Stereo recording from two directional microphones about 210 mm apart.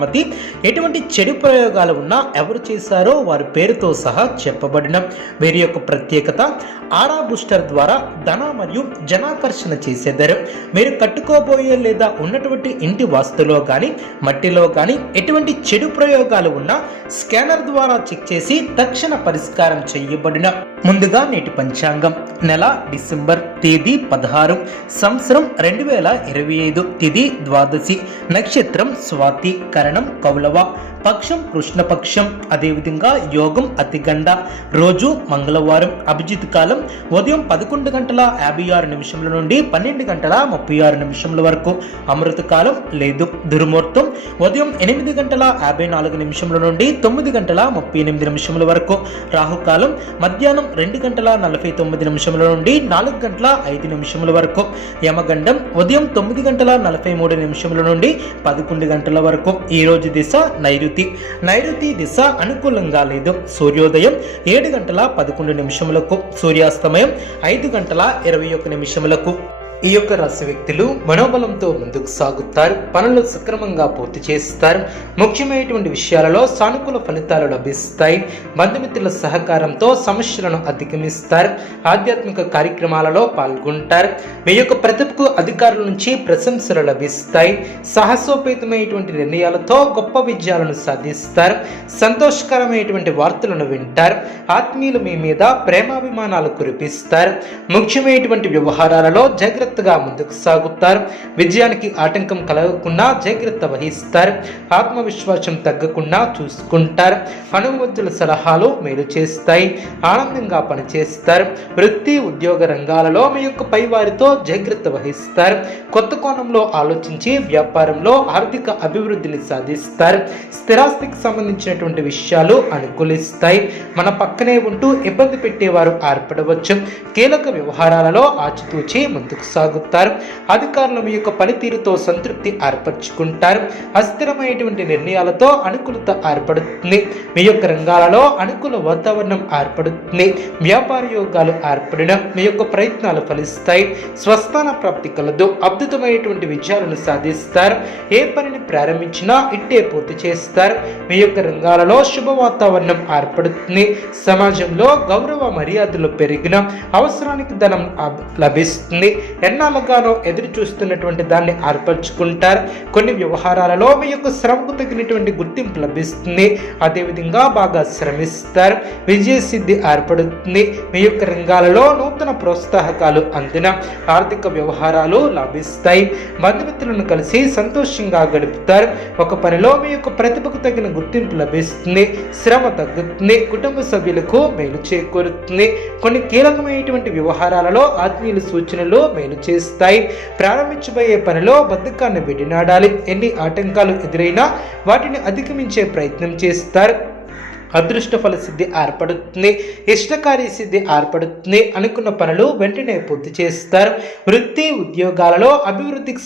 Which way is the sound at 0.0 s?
25° right (ahead or behind).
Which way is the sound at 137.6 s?
Centre (ahead or behind).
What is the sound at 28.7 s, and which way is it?
A man's voice, 40° right (ahead or behind).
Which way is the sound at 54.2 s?
35° right (ahead or behind).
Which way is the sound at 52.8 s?
20° right (ahead or behind).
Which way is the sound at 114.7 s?
5° right (ahead or behind).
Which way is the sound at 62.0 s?
30° right (ahead or behind).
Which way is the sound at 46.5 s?
30° right (ahead or behind).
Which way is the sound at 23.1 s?
25° right (ahead or behind).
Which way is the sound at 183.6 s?
5° right (ahead or behind).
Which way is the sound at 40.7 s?
35° right (ahead or behind).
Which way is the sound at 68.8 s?
25° right (ahead or behind).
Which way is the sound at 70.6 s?
5° right (ahead or behind).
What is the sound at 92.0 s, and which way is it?
Speech, centre (ahead or behind).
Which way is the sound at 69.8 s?
15° right (ahead or behind).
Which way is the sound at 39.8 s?
15° right (ahead or behind).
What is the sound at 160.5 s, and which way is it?
A man's voice, 5° right (ahead or behind).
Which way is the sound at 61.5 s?
15° right (ahead or behind).